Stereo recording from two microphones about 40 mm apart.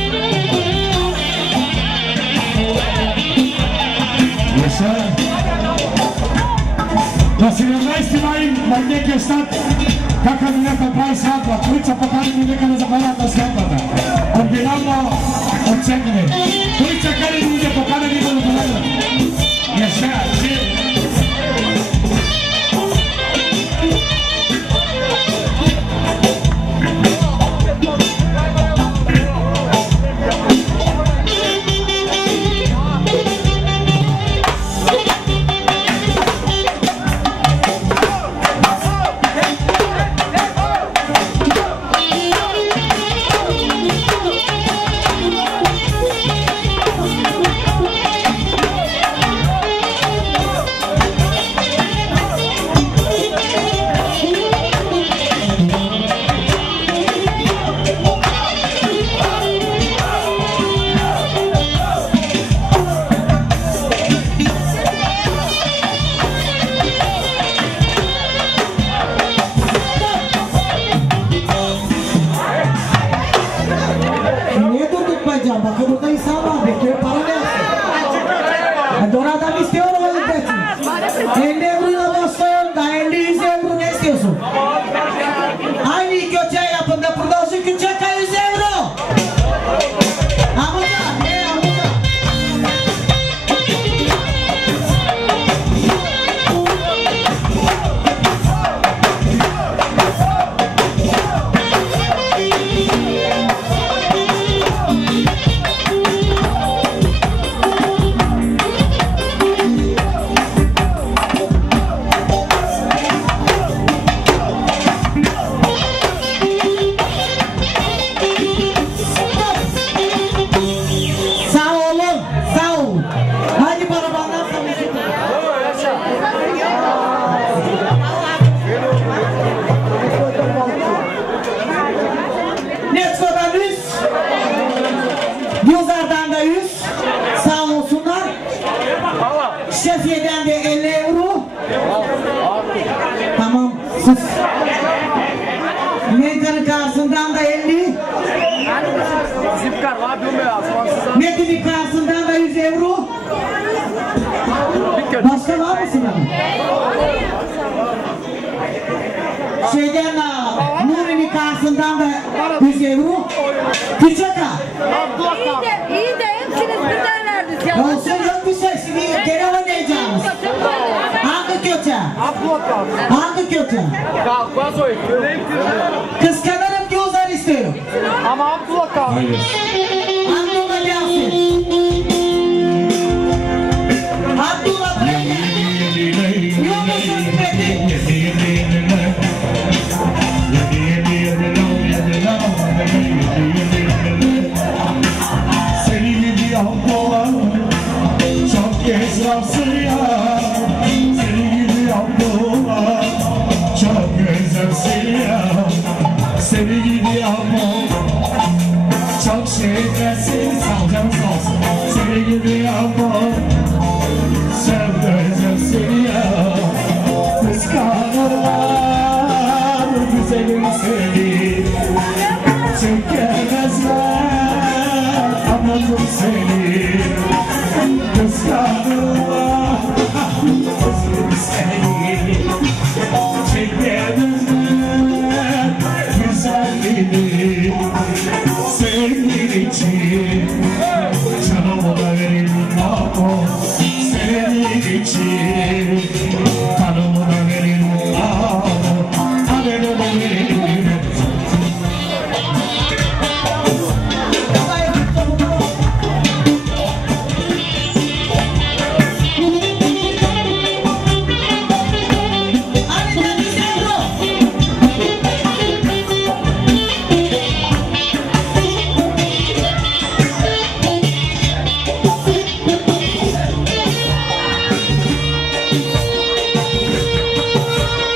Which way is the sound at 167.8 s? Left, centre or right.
Centre.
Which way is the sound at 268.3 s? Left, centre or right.
Centre.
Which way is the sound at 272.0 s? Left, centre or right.
Right.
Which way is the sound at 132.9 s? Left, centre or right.
Centre.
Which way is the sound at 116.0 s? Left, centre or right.
Centre.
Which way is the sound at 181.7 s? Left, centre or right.
Right.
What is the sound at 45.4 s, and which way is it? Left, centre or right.
Music, centre.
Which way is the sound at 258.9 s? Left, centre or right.
Centre.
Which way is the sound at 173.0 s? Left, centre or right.
Centre.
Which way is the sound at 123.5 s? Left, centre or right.
Centre.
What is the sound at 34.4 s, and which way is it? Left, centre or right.
Music, centre.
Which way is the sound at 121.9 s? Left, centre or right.
Centre.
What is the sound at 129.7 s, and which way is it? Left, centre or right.
Music, centre.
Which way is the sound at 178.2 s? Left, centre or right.
Centre.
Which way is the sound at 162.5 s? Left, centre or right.
Centre.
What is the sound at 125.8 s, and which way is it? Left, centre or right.
Chatter, centre.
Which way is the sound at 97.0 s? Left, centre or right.
Centre.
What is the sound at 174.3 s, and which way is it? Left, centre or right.
A man's voice, centre.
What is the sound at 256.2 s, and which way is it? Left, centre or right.
Music, centre.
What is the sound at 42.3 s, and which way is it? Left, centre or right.
Music, centre.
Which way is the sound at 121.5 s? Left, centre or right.
Centre.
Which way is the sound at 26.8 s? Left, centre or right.
Centre.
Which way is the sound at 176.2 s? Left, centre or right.
Centre.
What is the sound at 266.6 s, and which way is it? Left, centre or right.
Music, centre.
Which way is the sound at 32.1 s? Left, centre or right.
Centre.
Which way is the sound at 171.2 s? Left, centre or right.
Centre.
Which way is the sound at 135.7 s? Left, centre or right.
Centre.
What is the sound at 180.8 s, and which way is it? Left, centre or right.
Music, centre.